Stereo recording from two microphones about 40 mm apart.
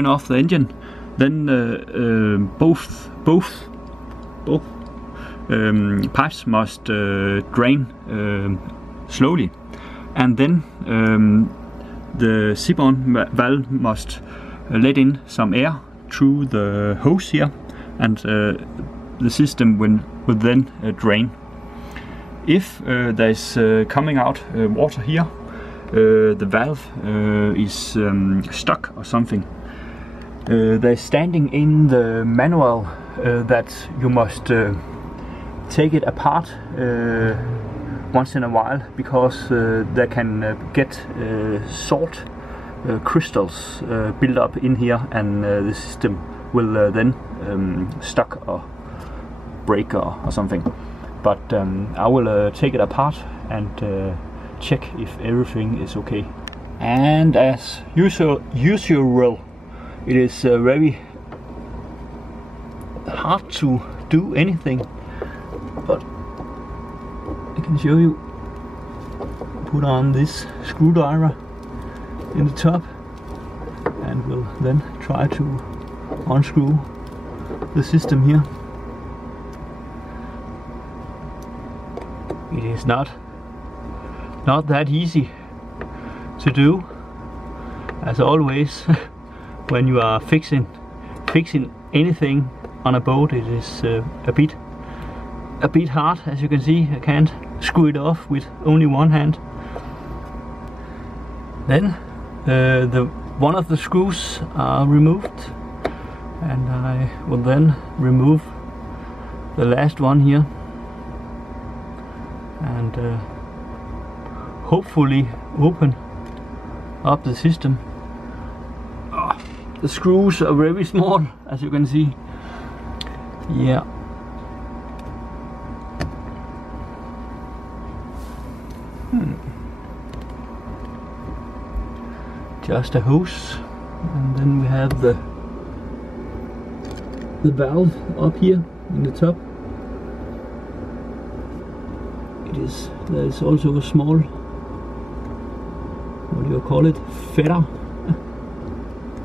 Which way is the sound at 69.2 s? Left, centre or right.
Centre.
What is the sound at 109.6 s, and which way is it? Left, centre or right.
A man's voice, centre.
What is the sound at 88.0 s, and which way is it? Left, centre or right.
Speech, centre.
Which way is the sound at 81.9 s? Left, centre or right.
Centre.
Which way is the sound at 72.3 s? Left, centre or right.
Centre.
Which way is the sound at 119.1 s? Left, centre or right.
Right.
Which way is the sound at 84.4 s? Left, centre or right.
Centre.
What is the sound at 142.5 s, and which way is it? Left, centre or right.
Speech, centre.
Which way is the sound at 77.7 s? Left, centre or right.
Centre.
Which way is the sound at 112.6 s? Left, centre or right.
Centre.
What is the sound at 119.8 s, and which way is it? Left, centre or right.
A man's voice, centre.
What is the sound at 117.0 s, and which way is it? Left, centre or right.
A man's voice, centre.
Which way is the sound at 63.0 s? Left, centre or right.
Centre.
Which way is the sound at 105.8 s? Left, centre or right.
Centre.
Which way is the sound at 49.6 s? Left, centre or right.
Centre.